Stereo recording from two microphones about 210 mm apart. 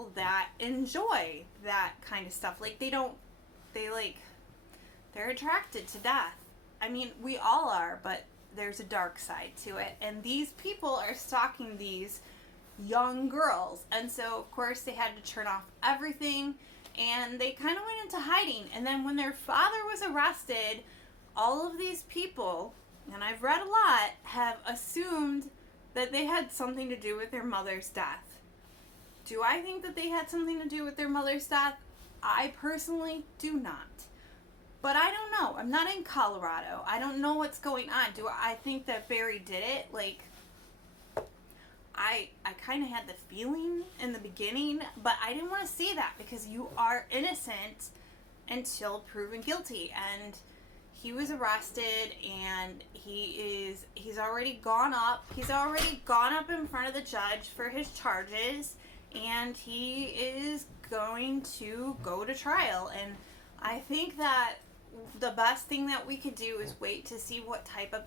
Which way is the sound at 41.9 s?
15° left (ahead or behind).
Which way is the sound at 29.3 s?
15° left (ahead or behind).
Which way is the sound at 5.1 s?
10° left (ahead or behind).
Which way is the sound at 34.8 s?
15° left (ahead or behind).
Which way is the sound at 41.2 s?
15° left (ahead or behind).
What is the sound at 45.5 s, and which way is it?
Speech, 15° left (ahead or behind).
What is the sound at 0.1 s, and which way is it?
A woman's voice, 15° left (ahead or behind).